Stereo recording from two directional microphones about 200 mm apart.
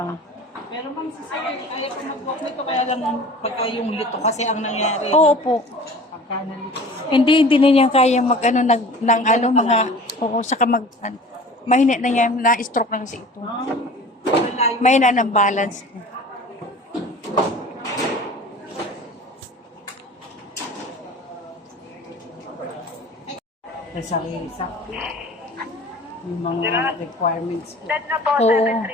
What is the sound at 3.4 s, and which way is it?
A woman's voice, 30° left (ahead or behind).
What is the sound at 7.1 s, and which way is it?
A woman's voice, 25° left (ahead or behind).